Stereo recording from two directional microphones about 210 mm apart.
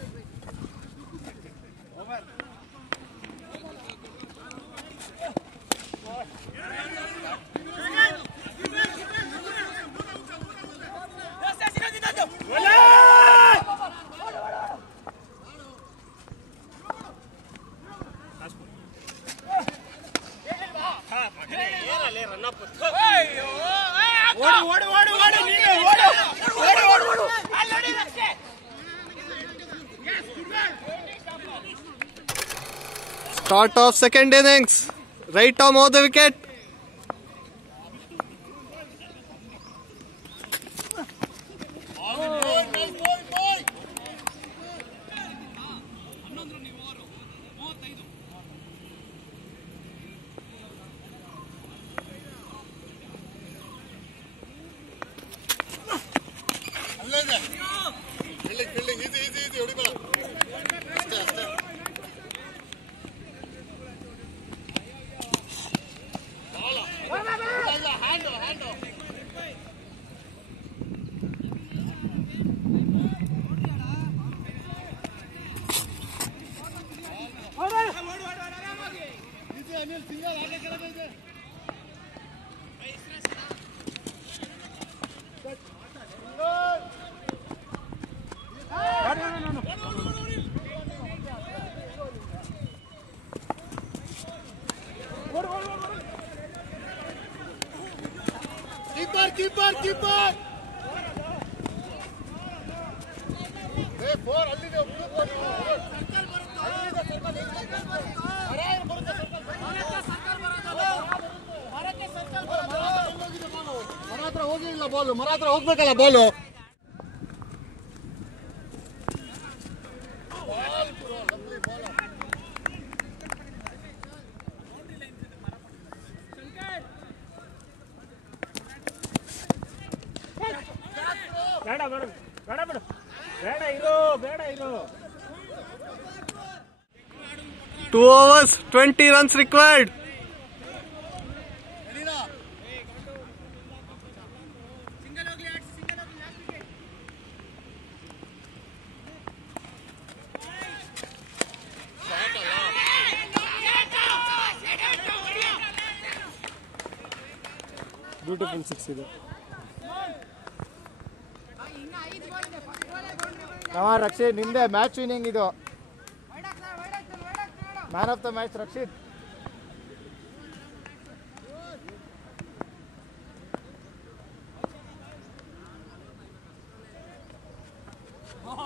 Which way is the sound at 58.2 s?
Centre (ahead or behind).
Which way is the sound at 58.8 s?
45° left (ahead or behind).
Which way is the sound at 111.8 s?
25° left (ahead or behind).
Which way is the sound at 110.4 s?
30° left (ahead or behind).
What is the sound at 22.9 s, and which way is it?
Speech, 10° left (ahead or behind).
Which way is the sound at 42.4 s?
40° left (ahead or behind).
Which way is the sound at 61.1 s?
15° left (ahead or behind).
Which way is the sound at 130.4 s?
40° left (ahead or behind).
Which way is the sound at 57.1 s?
30° left (ahead or behind).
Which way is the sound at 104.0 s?
50° left (ahead or behind).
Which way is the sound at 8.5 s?
55° left (ahead or behind).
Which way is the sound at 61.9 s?
35° left (ahead or behind).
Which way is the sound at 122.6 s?
50° left (ahead or behind).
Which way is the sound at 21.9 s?
30° left (ahead or behind).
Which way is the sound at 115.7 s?
50° left (ahead or behind).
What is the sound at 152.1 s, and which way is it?
Run, 55° left (ahead or behind).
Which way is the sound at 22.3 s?
25° left (ahead or behind).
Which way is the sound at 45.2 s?
40° left (ahead or behind).